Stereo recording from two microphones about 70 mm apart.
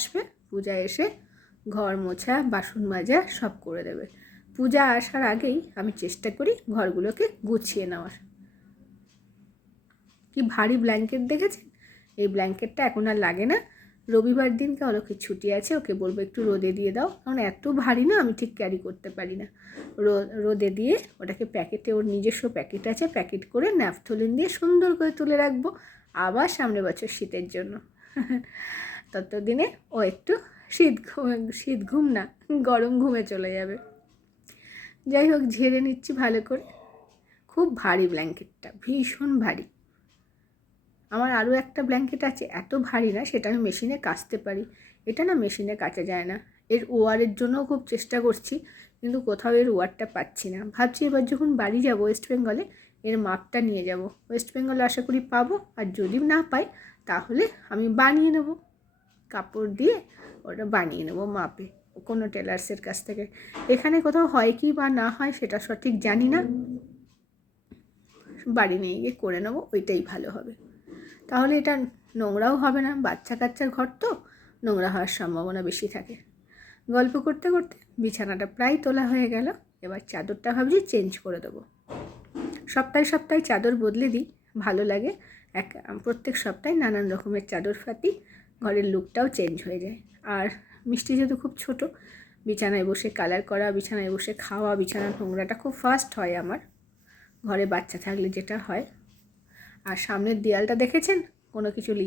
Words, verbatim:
আসবে, পূজা এসে ঘর মোছা বাসন মাজা সব করে দেবে। পূজা আসার আগেই আমি চেষ্টা করি ঘরগুলোকে গুছিয়ে নেওয়ার। কি ভারী ব্ল্যাঙ্কেট দেখেছেন? এই ব্ল্যাঙ্কেটটা এখন আর লাগে না। রবিবার দিনকে অলকের ছুটি আছে, ওকে বলবো একটু রোদে দিয়ে দাও, কারণ এত ভারী না আমি ঠিক ক্যারি করতে পারি না। রোদে দিয়ে ওটাকে প্যাকেটে, ওর নিজস্ব প্যাকেট আছে, প্যাকেট করে ন্যাপথলিন দিয়ে সুন্দর করে তুলে রাখবো আবার সামনে বছর শীতের জন্য। ততদিনে ও একটু শীত ঘুম শীত ঘুম না গরম ঘুমে চলে যাবে। যাই হোক, ঝেড়ে নিচ্ছি ভালো করে। খুব ভারী ব্ল্যাঙ্কেটটা, ভীষণ ভারী। আমার আরও একটা ব্ল্যাঙ্কেট আছে, এত ভারী না, সেটা আমি মেশিনে কাচতে পারি। এটা না মেশিনে কাচা যায় না। এর ওয়ারের জন্যও খুব চেষ্টা করছি, কিন্তু কোথাও এর ওয়ারটা পাচ্ছি না। ভাবছি এবার যখন বাড়ি যাব ওয়েস্ট বেঙ্গলে, এর মাপটা নিয়ে যাব। ওয়েস্ট বেঙ্গলে আশা করি পাবো, আর যদি না পাই তাহলে আমি বানিয়ে নেব, কাপড় দিয়ে ওটা বানিয়ে নেব মাপে কোনো টেলার্সের কাছ থেকে। এখানে কোথাও হয় কি বা না হয় সেটা সঠিক জানি না, বাড়ি নিয়ে গিয়ে করে নেব, ওইটাই ভালো হবে। তাহলে এটা নোংরাও হবে না, বাচ্চা কাচ্চার ঘর তো নোংরা হওয়ার সম্ভাবনা বেশি থাকে। গল্প করতে করতে বিছানাটা প্রায় তোলা হয়ে গেল। এবার চাদরটা ভাবছি চেঞ্জ করে দেবো। সপ্তাহে সপ্তাহে চাদর বদলে দিই, ভালো লাগে। এক প্রত্যেক সপ্তাহে নানান রকমের চাদর ফাতি, ঘরের লুকটাও চেঞ্জ হয়ে যায়। আর মিষ্টি যেহেতু খুব ছোট, বিছানায় বসে কালার করা, বিছানায় বসে খাওয়া, বিছানার নোংরাটা খুব ফাস্ট হয় আমার। ঘরে বাচ্চা থাকলে যেটা হয়। আর সামনের দেয়ালটা দেখেছেন, কোনো কিছু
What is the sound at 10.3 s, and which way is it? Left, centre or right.
Speech, left.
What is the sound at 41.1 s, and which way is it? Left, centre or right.
A woman's voice, left.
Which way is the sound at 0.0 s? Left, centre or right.
Left.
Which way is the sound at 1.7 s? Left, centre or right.
Left.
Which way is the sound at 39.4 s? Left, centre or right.
Left.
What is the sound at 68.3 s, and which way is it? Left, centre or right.
Speech, left.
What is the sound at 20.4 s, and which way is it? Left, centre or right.
Speech, left.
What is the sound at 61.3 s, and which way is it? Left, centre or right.
Speech, left.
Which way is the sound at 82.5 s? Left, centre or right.
Left.